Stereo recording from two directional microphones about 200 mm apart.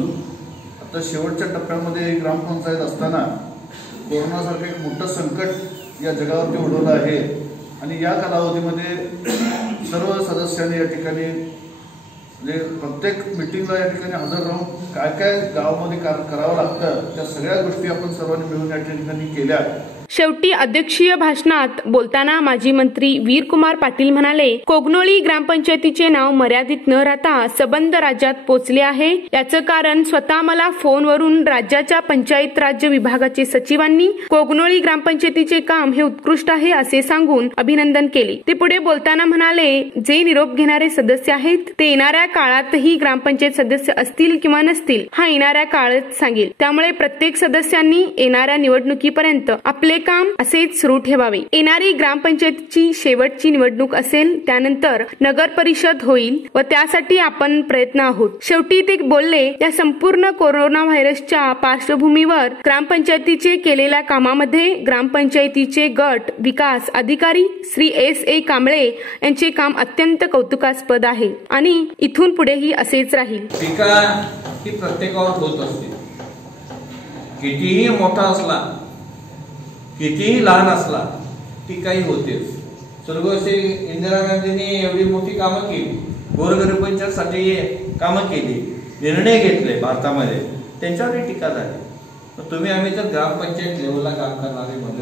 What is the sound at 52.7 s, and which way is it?
A woman's voice, centre (ahead or behind).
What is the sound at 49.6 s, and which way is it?
Speech, 35° right (ahead or behind).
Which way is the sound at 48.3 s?
35° right (ahead or behind).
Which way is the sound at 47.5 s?
Centre (ahead or behind).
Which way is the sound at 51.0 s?
5° left (ahead or behind).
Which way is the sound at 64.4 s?
35° right (ahead or behind).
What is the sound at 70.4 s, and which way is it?
A woman's voice, 5° left (ahead or behind).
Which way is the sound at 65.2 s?
Centre (ahead or behind).